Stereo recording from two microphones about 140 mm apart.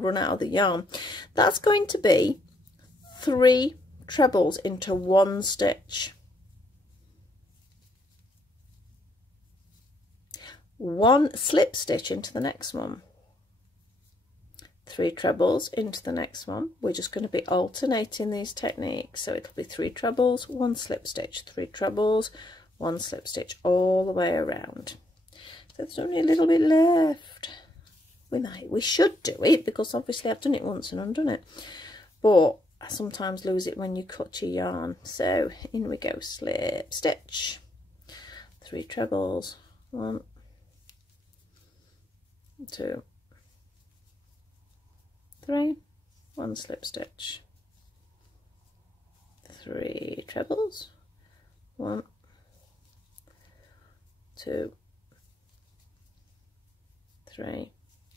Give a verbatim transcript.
run out of the yarn. That's going to be three trebles into one stitch. One slip stitch into the next one. Three trebles into the next one. We're just going to be alternating these techniques. So it'll be three trebles, one slip stitch, three trebles, one slip stitch all the way around. So there's only a little bit left. We might, we should do it because obviously I've done it once and undone it. But I sometimes lose it when you cut your yarn. So in we go, slip stitch, three trebles, one, two, three, one slip stitch, three trebles, one, two, three,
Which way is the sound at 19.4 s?
30° left (ahead or behind).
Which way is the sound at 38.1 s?
30° left (ahead or behind).